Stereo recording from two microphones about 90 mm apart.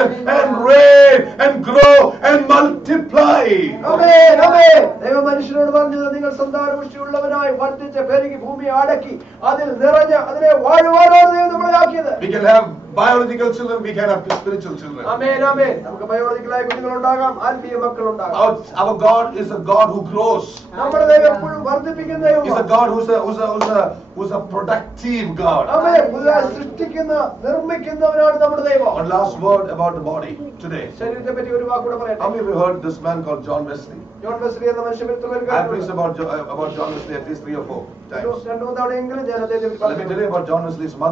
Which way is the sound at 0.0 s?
Centre (ahead or behind).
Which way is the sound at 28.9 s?
Centre (ahead or behind).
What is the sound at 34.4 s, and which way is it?
A man's voice, 25° left (ahead or behind).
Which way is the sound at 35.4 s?
Centre (ahead or behind).